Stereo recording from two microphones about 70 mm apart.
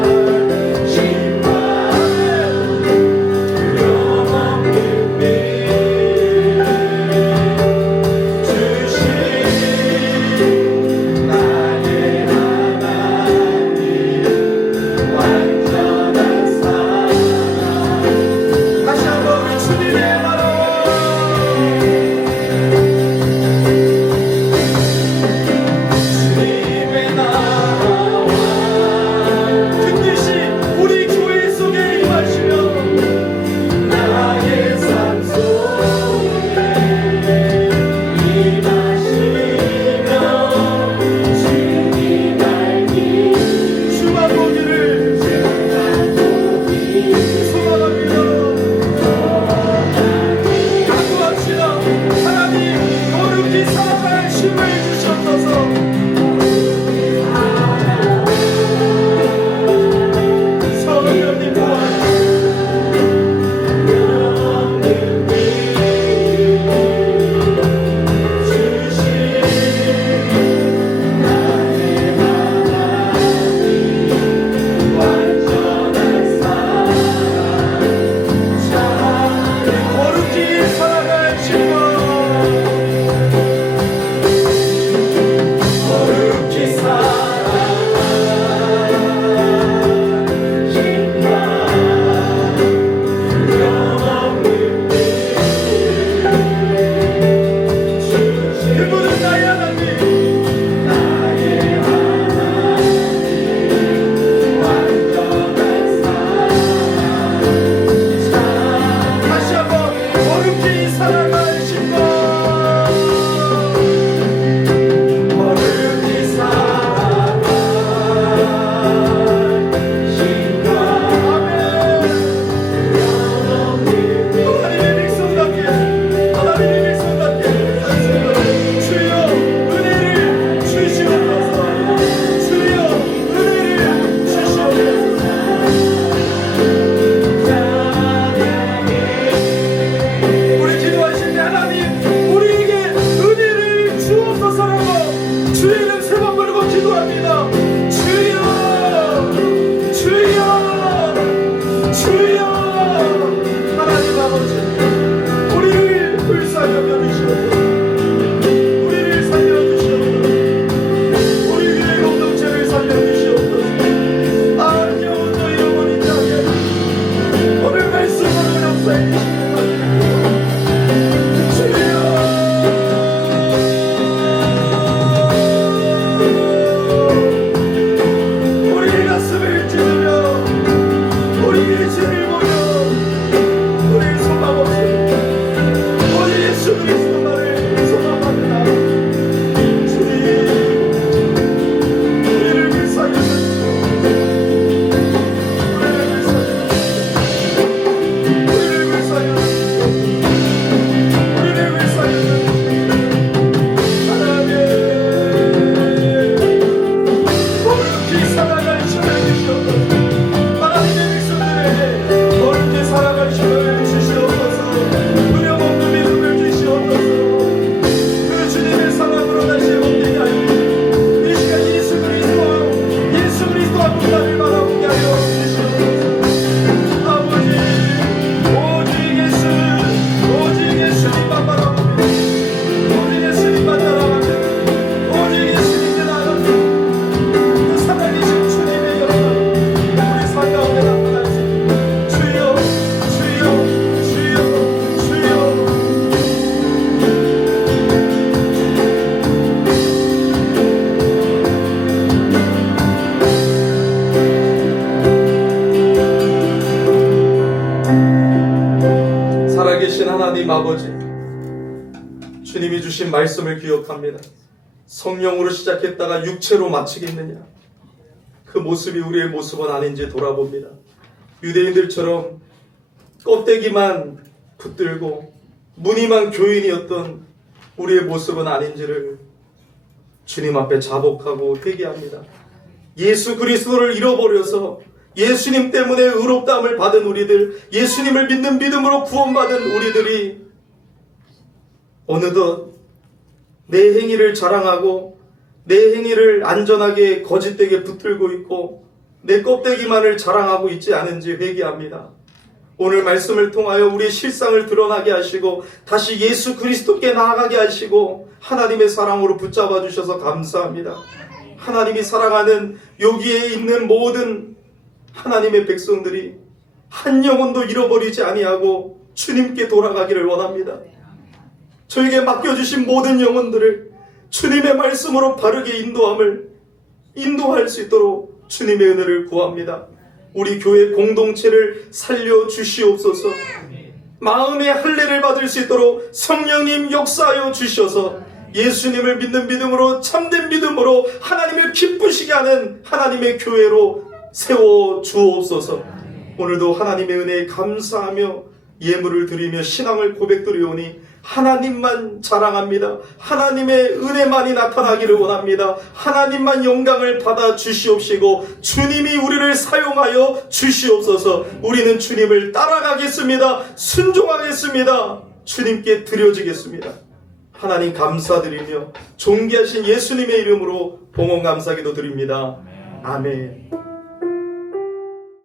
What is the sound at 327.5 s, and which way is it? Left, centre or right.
A man's voice, left.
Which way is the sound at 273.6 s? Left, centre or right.
Left.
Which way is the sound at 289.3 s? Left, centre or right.
Centre.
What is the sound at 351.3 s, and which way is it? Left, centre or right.
A man's voice, left.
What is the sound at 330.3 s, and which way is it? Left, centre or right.
A man's voice, left.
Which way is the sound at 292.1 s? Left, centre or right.
Left.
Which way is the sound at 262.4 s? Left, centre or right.
Left.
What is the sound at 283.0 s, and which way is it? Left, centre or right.
Speech, left.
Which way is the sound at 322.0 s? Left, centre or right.
Left.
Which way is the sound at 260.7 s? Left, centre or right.
Left.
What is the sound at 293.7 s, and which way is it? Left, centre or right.
Speech, left.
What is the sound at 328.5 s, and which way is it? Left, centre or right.
A man's voice, left.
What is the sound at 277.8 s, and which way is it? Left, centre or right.
A man's voice, left.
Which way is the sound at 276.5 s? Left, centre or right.
Left.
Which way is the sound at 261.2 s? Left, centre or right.
Left.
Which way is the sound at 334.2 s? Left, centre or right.
Left.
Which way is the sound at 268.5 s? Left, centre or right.
Left.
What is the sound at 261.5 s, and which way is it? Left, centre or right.
Music, centre.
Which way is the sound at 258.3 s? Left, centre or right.
Centre.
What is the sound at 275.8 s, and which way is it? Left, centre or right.
A man's voice, left.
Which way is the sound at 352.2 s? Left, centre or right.
Left.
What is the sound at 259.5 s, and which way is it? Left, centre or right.
Music, left.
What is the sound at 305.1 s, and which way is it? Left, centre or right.
A man's voice, left.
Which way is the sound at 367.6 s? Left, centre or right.
Left.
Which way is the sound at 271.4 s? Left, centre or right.
Left.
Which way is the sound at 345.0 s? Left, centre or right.
Left.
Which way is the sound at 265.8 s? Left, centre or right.
Left.